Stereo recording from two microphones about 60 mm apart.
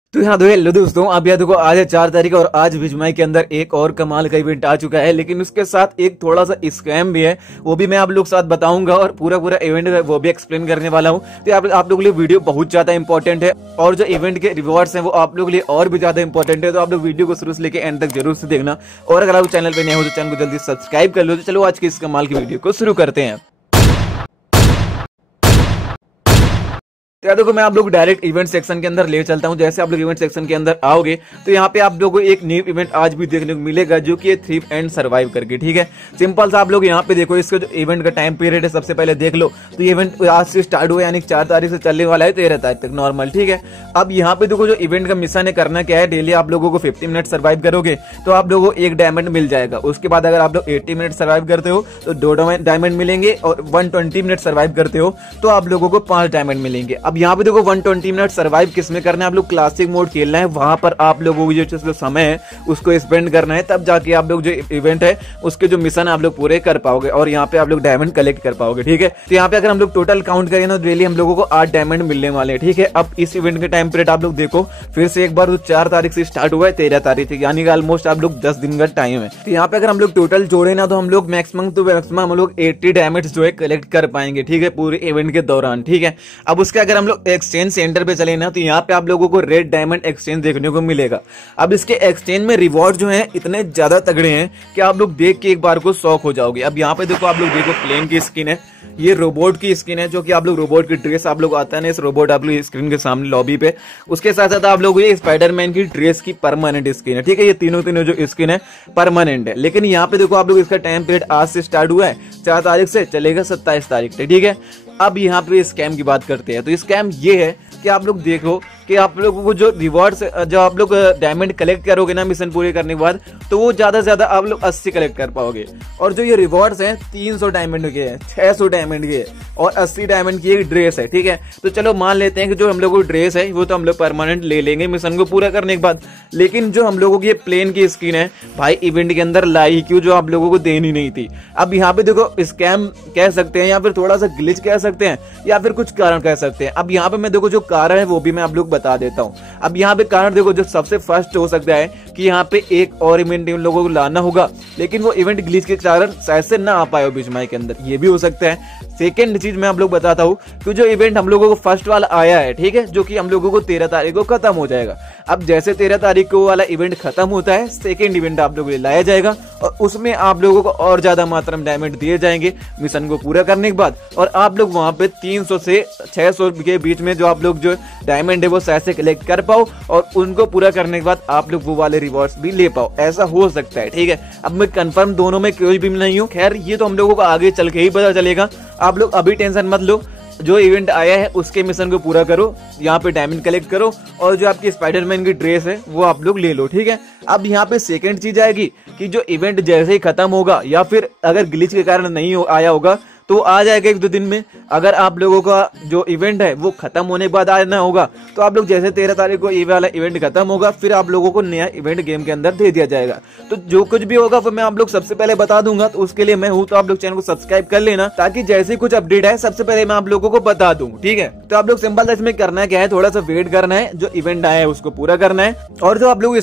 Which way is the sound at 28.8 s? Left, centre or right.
Centre.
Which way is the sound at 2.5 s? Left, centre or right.
Right.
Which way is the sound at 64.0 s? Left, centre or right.
Left.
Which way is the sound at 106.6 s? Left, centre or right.
Left.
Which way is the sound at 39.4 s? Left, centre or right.
Left.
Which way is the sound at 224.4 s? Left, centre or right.
Right.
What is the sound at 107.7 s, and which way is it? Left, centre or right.
Speech, left.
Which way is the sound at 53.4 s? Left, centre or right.
Left.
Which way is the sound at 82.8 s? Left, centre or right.
Centre.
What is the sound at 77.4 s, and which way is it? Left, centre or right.
Speech, centre.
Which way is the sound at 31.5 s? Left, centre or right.
Right.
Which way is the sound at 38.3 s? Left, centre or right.
Left.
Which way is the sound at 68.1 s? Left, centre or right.
Left.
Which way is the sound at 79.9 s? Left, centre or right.
Left.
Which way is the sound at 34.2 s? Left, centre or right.
Centre.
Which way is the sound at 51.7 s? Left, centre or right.
Left.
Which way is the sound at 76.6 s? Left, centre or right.
Right.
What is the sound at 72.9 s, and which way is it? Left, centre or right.
Speech, centre.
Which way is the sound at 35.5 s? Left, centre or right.
Left.